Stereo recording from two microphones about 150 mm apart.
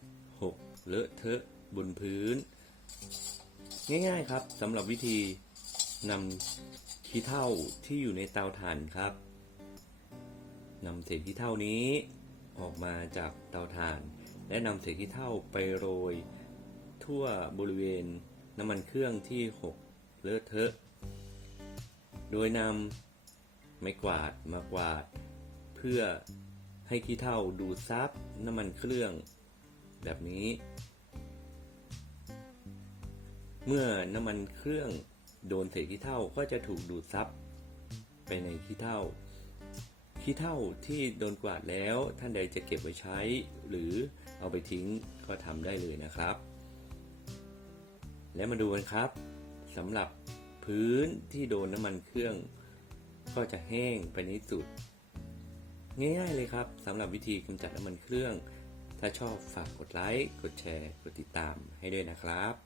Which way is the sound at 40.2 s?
40° left (ahead or behind).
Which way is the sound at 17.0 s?
40° left (ahead or behind).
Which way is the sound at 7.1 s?
35° left (ahead or behind).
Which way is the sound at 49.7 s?
40° left (ahead or behind).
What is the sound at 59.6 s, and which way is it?
Speech, 40° left (ahead or behind).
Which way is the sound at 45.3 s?
40° left (ahead or behind).